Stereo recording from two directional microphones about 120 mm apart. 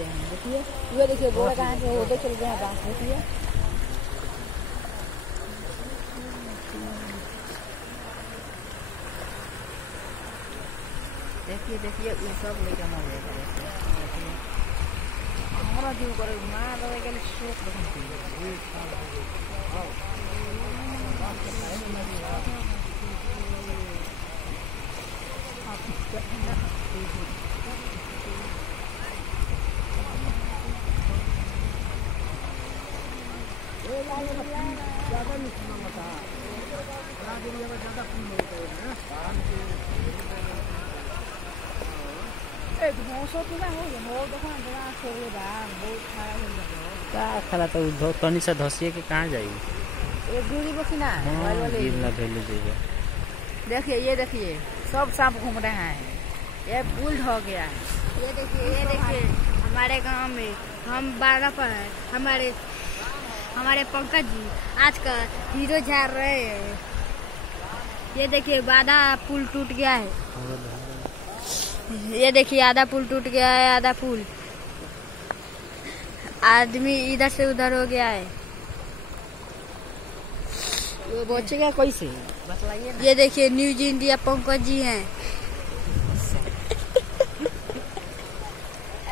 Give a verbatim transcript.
देखिए ये देखिए बोरा कहाँ से उधर चल गए हैं बासमती है। देखिए देखिए ये सब लेके मर जाएगा। देखिए हमारा जीव करे मार रहेगा शोक बदलती है। ज़्यादा नहीं सुना मता दुनिया में ज़्यादा फूल होते हैं एक मौसम तो ना हो बहुत दुकान बड़ा छोड़ रहा बहुत खाया हो गया क्या खाला तो तनी सा धसिए के कहाँ जाएगी एक दूरी बसी ना वाले ना भेले जाएगा। देखिए ये देखिए सब सांप घूम रहे हैं ये पुल हो गया है। ये देखिए ये देखिए हमारे गांव में हम बारह पर हमारे हमारे पंकज जी आजकल हीरो झाड़ रहे हैं। ये देखिए आधा पुल टूट गया है। ये देखिए आधा पुल टूट गया है आधा पुल आदमी इधर से उधर हो गया है। ये बचेगा कैसे बतलाइए। ये देखिए न्यूज इंडिया पंकज जी हैं।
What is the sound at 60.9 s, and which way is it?
Speech, 15° left (ahead or behind).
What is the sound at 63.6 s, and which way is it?
Speech, 20° left (ahead or behind).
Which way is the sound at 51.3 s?
10° left (ahead or behind).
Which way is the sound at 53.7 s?
20° left (ahead or behind).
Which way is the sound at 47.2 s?
20° left (ahead or behind).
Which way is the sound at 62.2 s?
15° left (ahead or behind).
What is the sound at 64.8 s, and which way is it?
Speech, centre (ahead or behind).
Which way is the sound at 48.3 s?
Centre (ahead or behind).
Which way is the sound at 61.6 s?
30° left (ahead or behind).